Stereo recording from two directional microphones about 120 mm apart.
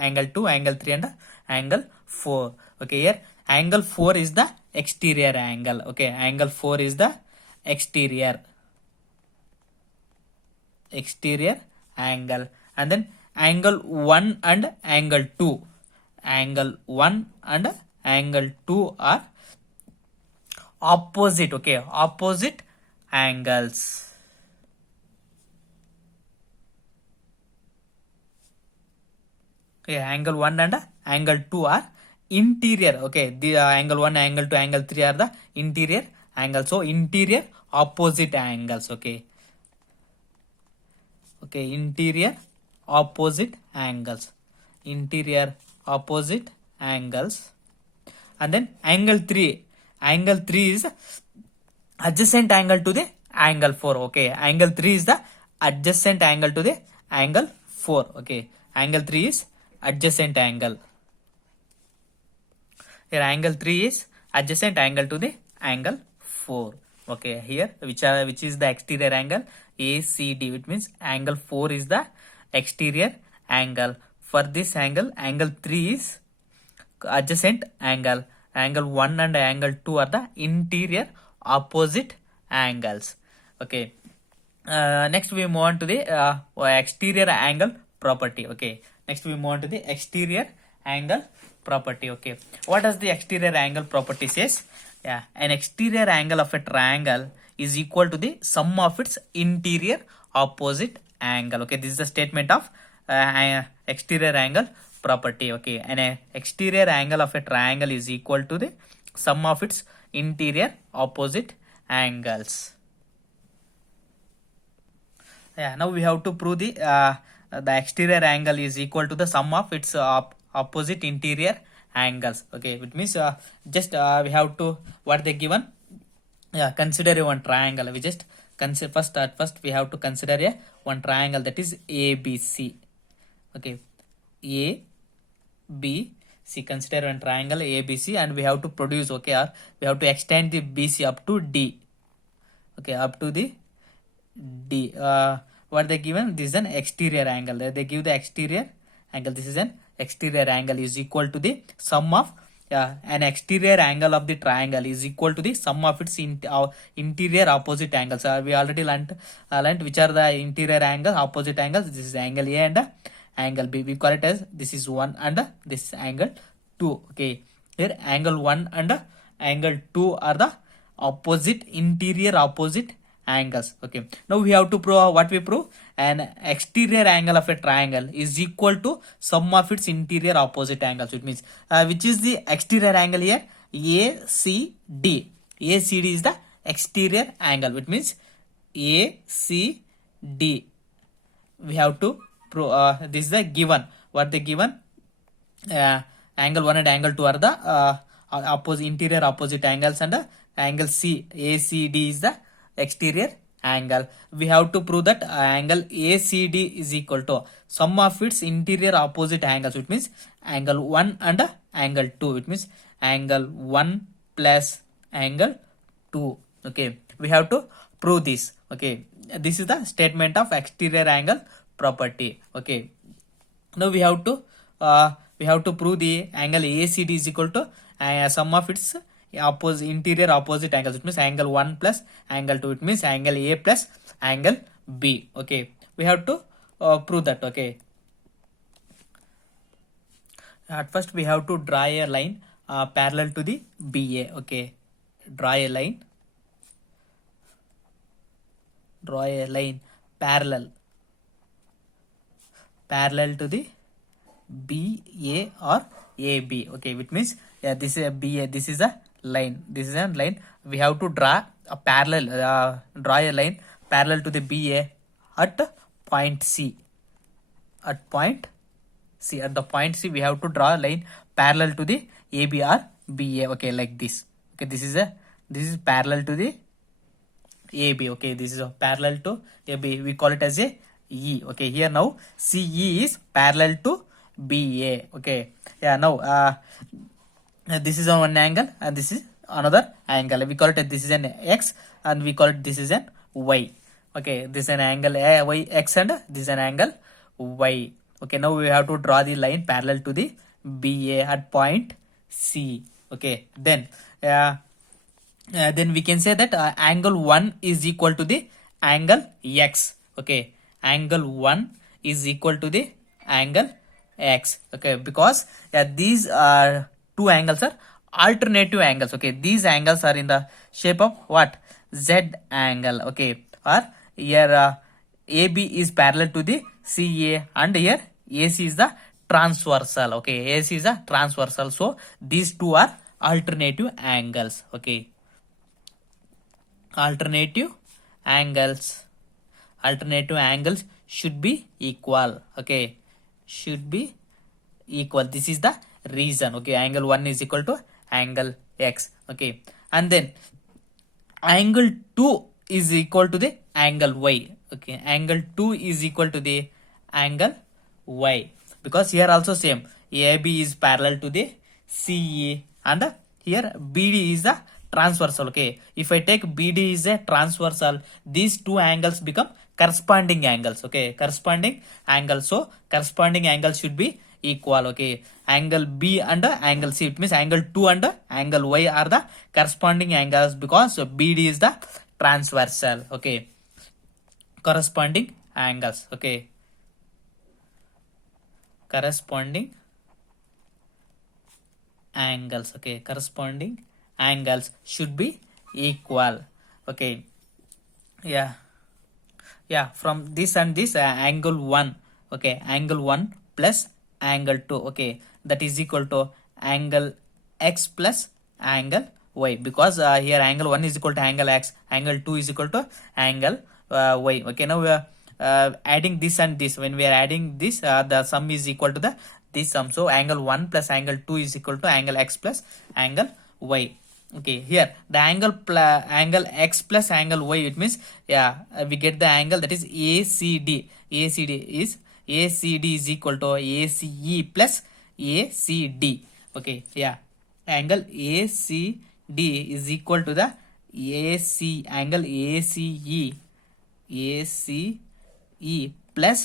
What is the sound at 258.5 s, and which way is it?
Speech, 15° left (ahead or behind).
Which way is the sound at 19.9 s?
35° left (ahead or behind).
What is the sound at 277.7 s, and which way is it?
Speech, 25° left (ahead or behind).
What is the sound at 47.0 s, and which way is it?
Speech, 40° left (ahead or behind).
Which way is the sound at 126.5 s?
30° left (ahead or behind).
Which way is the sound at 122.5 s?
30° left (ahead or behind).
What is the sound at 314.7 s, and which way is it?
Speech, 30° left (ahead or behind).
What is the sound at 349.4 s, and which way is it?
Speech, 35° left (ahead or behind).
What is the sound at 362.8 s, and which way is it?
Speech, 30° left (ahead or behind).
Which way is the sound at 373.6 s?
45° left (ahead or behind).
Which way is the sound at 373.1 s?
60° left (ahead or behind).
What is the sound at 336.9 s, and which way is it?
Speech, 45° left (ahead or behind).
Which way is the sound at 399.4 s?
10° left (ahead or behind).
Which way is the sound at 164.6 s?
40° left (ahead or behind).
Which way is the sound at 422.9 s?
30° left (ahead or behind).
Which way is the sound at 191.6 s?
45° left (ahead or behind).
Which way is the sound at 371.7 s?
40° left (ahead or behind).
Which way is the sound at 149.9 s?
25° left (ahead or behind).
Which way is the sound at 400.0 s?
25° left (ahead or behind).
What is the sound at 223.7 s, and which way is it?
Speech, 50° left (ahead or behind).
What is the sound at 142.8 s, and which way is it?
Speech, 30° left (ahead or behind).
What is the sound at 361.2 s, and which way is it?
Speech, 50° left (ahead or behind).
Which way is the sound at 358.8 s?
35° left (ahead or behind).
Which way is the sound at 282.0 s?
25° left (ahead or behind).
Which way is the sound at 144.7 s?
35° left (ahead or behind).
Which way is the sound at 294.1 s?
15° left (ahead or behind).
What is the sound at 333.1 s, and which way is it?
Speech, 40° left (ahead or behind).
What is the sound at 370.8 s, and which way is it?
Speech, 45° left (ahead or behind).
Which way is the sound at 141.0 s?
35° left (ahead or behind).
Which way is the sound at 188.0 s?
50° left (ahead or behind).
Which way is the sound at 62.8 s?
5° right (ahead or behind).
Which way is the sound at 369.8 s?
30° left (ahead or behind).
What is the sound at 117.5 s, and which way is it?
Speech, 10° left (ahead or behind).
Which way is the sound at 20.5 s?
25° left (ahead or behind).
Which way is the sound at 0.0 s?
25° left (ahead or behind).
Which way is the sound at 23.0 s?
10° right (ahead or behind).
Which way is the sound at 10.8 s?
40° left (ahead or behind).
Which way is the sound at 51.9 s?
20° left (ahead or behind).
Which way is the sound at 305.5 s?
45° left (ahead or behind).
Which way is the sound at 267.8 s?
25° left (ahead or behind).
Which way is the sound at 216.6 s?
25° left (ahead or behind).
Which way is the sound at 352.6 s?
40° left (ahead or behind).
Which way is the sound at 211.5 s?
35° left (ahead or behind).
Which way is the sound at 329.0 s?
10° left (ahead or behind).